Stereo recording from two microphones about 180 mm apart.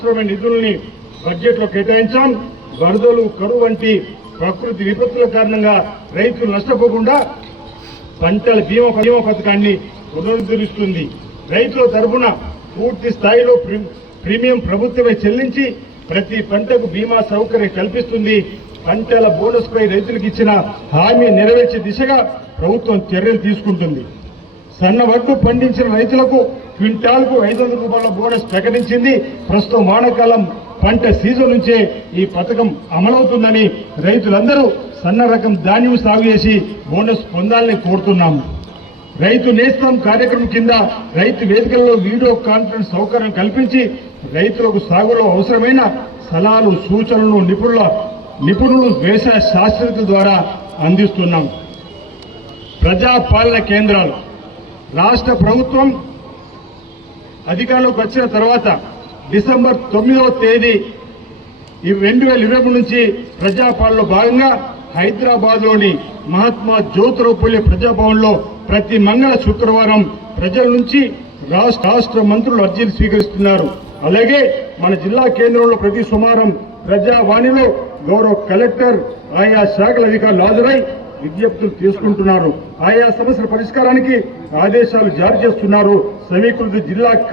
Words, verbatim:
నిధుల్ని బడ్జెట్ లో కేటాయించాం. వరదలు, కరువు వంటి ప్రకృతి విపత్తుల కారణంగా రైతులు నష్టపోకుండా పంటల బీమా బీమా పథకాన్ని పునరుద్ధరిస్తుంది. రైతుల తరఫున పూర్తి స్థాయిలో ప్రీమియం ప్రభుత్వమే చెల్లించి ప్రతి పంటకు బీమా సౌకర్యం కల్పిస్తుంది. పంటల బోనస్ పై రైతులకు ఇచ్చిన హామీ నెరవేర్చే దిశగా ప్రభుత్వం చర్యలు తీసుకుంటుంది. సన్న వడ్లు పండించిన రైతులకు క్వింటాల్కు ఐదు వందల రూపాయల బోనస్ ప్రకటించింది. ప్రస్తుతం వానాకాలం పంట సీజన్ నుంచే ఈ పథకం అమలవుతుందని రైతులందరూ సన్న రకం ధాన్యం సాగు చేసి బోనస్ పొందాలని కోరుతున్నాము. రైతు నేస్తం కార్యక్రమం కింద రైతు వేదికల్లో వీడియో కాన్ఫరెన్స్ సౌకర్యం కల్పించి రైతులకు సాగులో అవసరమైన సలహాలు, సూచనలు నిపుణుల నిపుణులు వ్యవసాయ శాస్త్రజ్ఞుల ద్వారా అందిస్తున్నాం. ప్రజాపాలన కేంద్రాలు రాష్ట్ర ప్రభుత్వం అధికారంలోకి వచ్చిన తర్వాత డిసెంబర్ తొమ్మిదవ తేదీ రెండు వేల ఇరవై మూడు నుంచి ప్రజాపాలనలో భాగంగా హైదరాబాద్ లోని మహాత్మా జ్యోతిరావు పూలే ప్రజాభవన్ లో ప్రతి మంగళ శుక్రవారం ప్రజల నుంచి రాష్ట్ర మంత్రులు అర్జీలు స్వీకరిస్తున్నారు. అలాగే మన జిల్లా కేంద్రంలో ప్రతి సోమవారం ప్రజావాణిలో గౌరవ కలెక్టర్, ఆయా శాఖల అధికారులు హాజరై విజ్ఞప్తులు తీసుకుంటున్నారు. ఆయా సమస్యల పరిష్కారానికి ఆదేశాలు జారీ చేస్తున్నారు. సమీకృత జిల్లా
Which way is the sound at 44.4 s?
65° left (ahead or behind).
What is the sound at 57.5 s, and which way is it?
A man's voice, 65° left (ahead or behind).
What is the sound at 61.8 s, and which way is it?
A man's voice, 60° left (ahead or behind).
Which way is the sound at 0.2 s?
60° left (ahead or behind).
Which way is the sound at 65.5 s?
65° left (ahead or behind).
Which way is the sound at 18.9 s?
60° left (ahead or behind).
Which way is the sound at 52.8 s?
60° left (ahead or behind).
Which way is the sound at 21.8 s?
60° left (ahead or behind).